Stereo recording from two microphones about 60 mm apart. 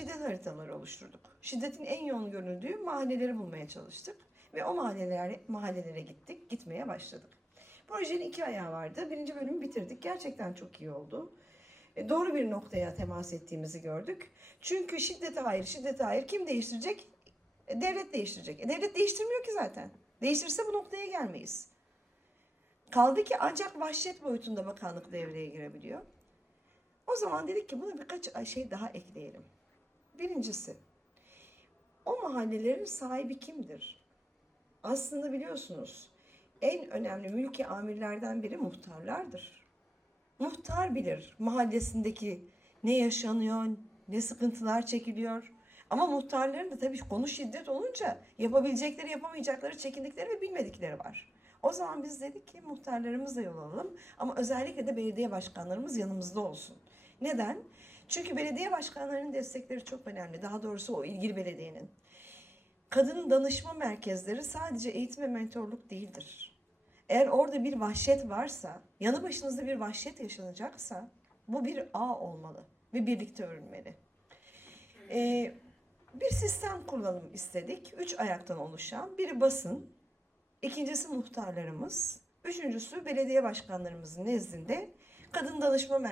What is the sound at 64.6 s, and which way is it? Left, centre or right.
A woman's voice, right.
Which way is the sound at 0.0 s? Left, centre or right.
Right.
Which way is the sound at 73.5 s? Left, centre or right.
Right.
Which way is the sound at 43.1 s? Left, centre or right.
Right.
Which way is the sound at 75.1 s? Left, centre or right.
Right.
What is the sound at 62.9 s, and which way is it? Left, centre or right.
Speech, right.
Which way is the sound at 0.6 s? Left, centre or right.
Right.